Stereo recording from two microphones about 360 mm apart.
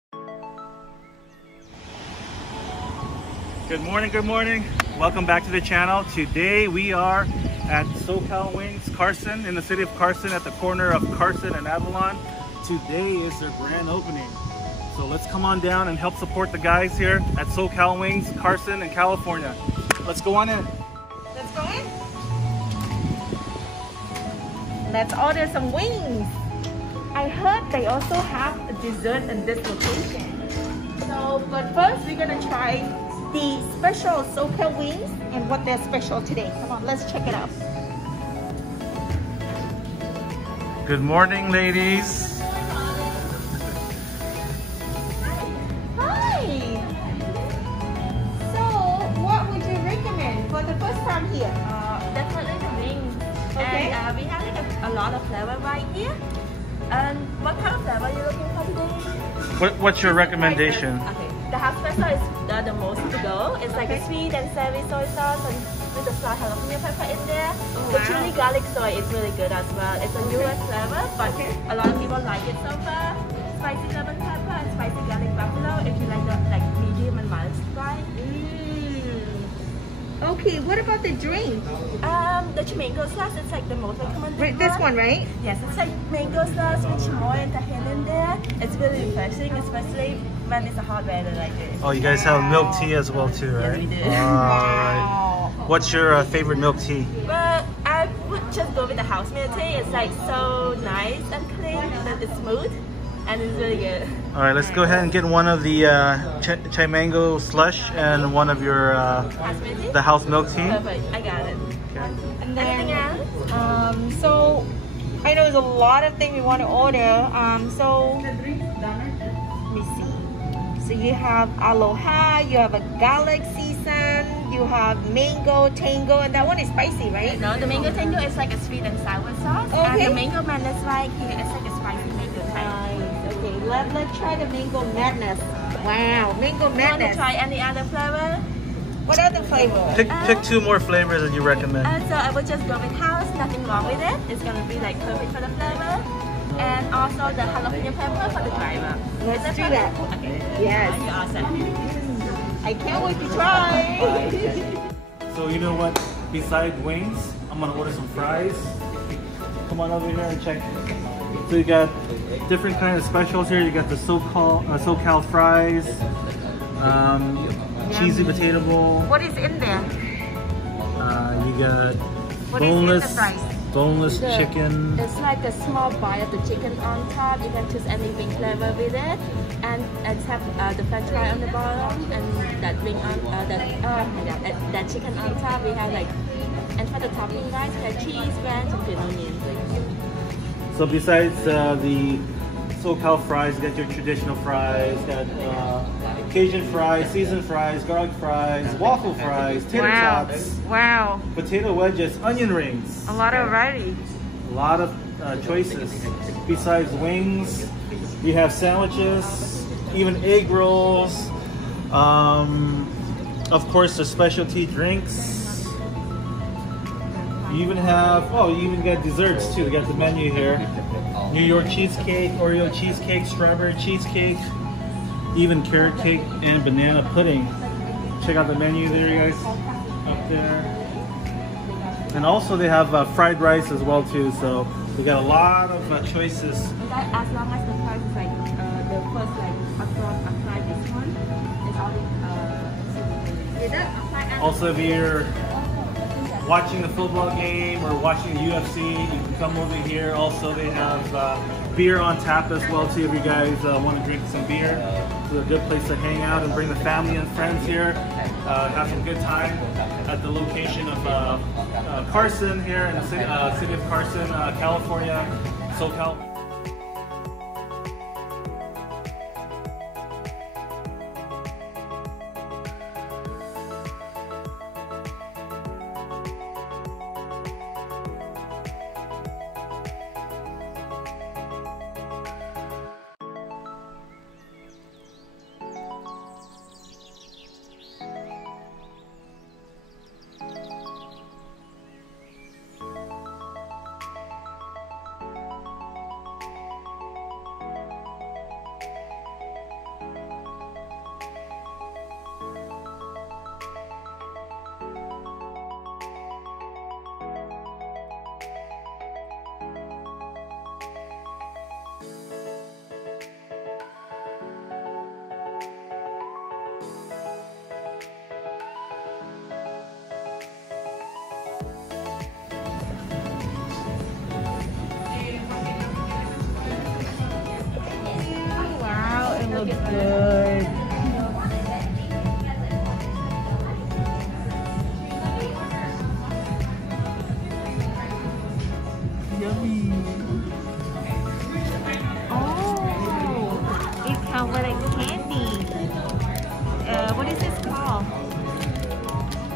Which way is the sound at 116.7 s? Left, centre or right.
Right.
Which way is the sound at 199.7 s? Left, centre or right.
Centre.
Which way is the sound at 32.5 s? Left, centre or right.
Centre.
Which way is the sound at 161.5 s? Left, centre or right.
Centre.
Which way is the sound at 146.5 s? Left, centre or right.
Centre.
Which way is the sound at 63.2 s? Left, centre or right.
Centre.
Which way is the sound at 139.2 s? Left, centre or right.
Right.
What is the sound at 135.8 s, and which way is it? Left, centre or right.
Music, right.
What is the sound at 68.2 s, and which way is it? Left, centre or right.
Speech, centre.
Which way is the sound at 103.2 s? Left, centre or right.
Centre.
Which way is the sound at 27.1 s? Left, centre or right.
Centre.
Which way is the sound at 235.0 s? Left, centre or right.
Centre.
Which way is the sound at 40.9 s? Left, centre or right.
Centre.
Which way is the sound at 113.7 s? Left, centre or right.
Right.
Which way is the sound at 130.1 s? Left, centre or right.
Centre.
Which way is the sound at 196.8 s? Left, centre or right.
Centre.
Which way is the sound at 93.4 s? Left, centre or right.
Centre.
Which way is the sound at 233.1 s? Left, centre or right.
Centre.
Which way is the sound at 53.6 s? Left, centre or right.
Centre.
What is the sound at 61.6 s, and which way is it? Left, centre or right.
Music, centre.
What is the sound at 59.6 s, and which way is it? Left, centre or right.
Speech, centre.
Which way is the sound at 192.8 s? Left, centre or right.
Centre.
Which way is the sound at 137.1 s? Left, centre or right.
Centre.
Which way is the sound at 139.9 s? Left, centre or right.
Centre.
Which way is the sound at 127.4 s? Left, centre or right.
Centre.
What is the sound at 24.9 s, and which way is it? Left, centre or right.
A woman's voice, centre.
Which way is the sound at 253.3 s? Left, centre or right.
Centre.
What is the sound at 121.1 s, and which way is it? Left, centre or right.
Music, right.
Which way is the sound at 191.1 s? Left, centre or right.
Centre.